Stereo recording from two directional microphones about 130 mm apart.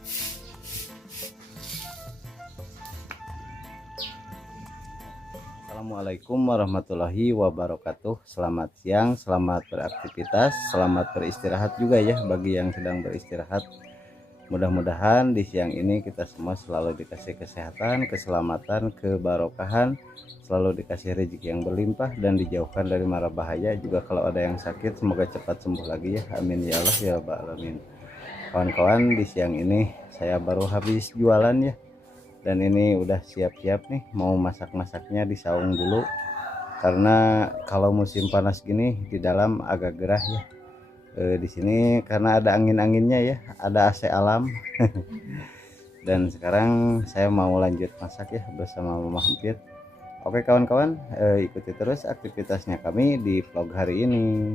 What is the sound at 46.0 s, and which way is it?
Speech, 15° left (ahead or behind).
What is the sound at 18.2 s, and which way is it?
Speech, 15° left (ahead or behind).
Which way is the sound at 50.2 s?
20° left (ahead or behind).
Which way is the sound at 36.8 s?
20° left (ahead or behind).